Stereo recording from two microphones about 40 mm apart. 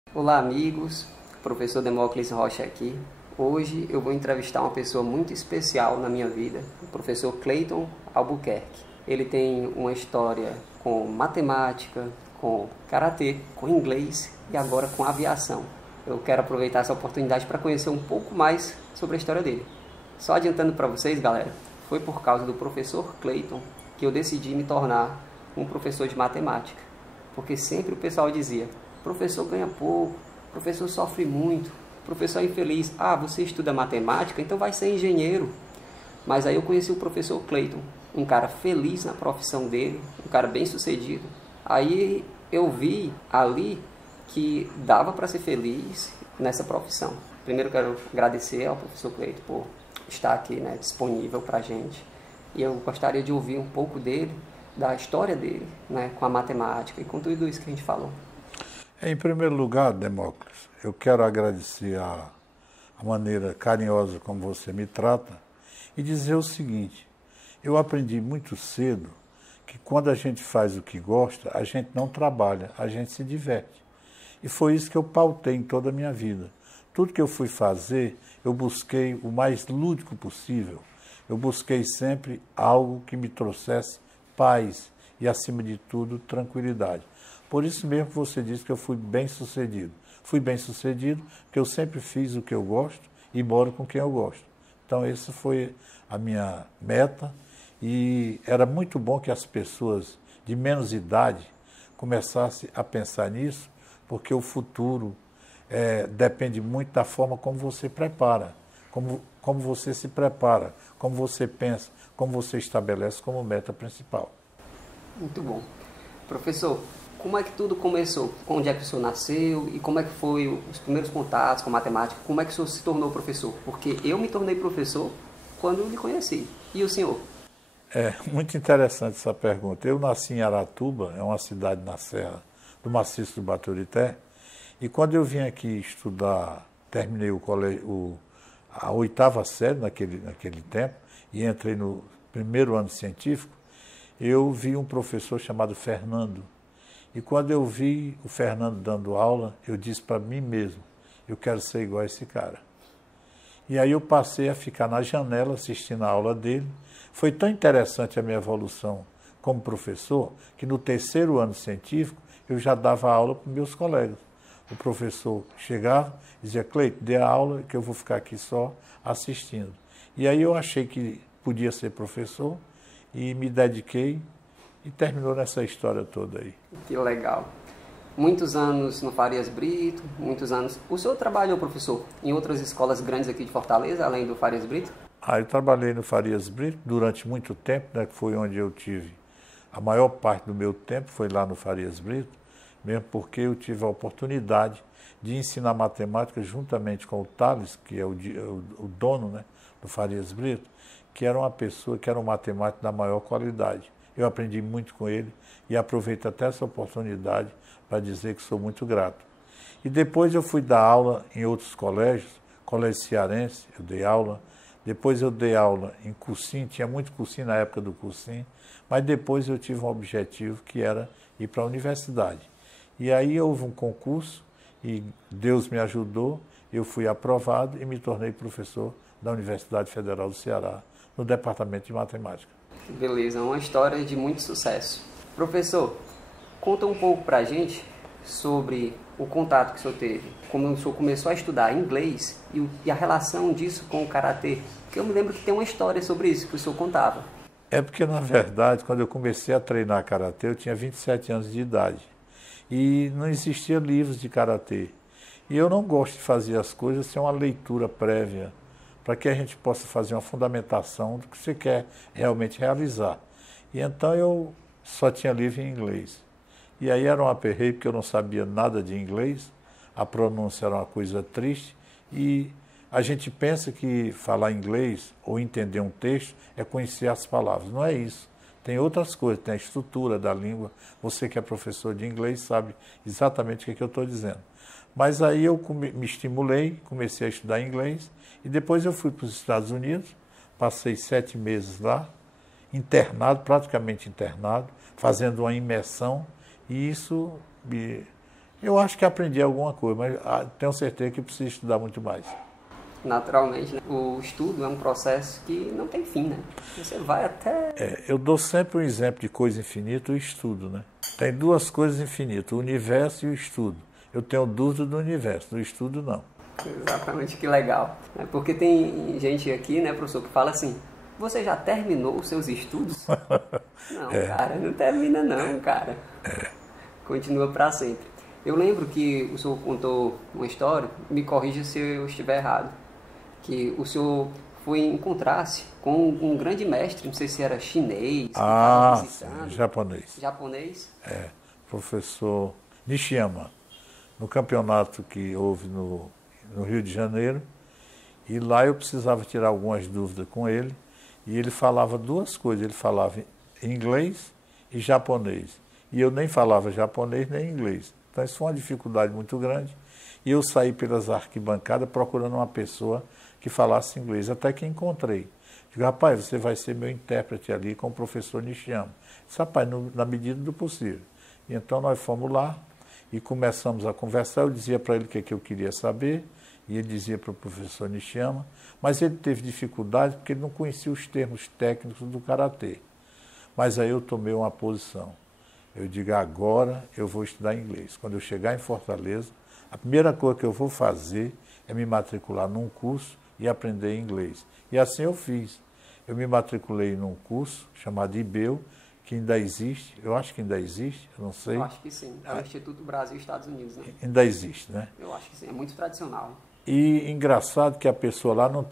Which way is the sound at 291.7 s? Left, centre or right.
Left.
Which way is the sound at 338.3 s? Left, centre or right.
Centre.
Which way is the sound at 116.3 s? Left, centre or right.
Centre.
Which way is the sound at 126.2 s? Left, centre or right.
Centre.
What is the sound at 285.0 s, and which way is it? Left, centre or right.
Speech, centre.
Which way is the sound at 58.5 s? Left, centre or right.
Left.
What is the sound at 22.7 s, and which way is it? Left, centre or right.
Speech, centre.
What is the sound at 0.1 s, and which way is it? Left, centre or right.
A man's voice, centre.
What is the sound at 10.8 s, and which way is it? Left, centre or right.
Speech, centre.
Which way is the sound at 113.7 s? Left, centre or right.
Centre.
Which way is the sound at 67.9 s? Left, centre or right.
Left.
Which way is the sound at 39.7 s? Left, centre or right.
Centre.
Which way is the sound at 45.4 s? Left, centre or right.
Centre.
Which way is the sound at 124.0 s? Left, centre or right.
Centre.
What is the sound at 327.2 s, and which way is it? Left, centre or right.
Speech, centre.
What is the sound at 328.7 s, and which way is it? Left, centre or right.
Speech, centre.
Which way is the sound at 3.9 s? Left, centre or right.
Centre.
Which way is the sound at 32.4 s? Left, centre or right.
Centre.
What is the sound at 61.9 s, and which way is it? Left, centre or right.
Speech, left.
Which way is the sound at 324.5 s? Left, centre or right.
Centre.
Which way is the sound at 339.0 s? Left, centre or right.
Centre.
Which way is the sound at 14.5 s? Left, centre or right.
Centre.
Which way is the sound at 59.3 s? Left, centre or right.
Centre.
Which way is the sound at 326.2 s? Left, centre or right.
Centre.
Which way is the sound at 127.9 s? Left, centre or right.
Centre.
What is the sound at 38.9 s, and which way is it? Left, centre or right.
A man's voice, centre.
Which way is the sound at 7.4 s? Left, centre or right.
Centre.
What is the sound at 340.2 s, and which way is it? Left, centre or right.
Speech, centre.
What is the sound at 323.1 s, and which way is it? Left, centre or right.
A man's voice, centre.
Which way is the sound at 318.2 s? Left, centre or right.
Centre.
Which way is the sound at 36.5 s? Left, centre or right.
Centre.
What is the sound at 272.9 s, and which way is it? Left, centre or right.
Speech, centre.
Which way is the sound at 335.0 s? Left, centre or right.
Centre.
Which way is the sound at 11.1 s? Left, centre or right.
Centre.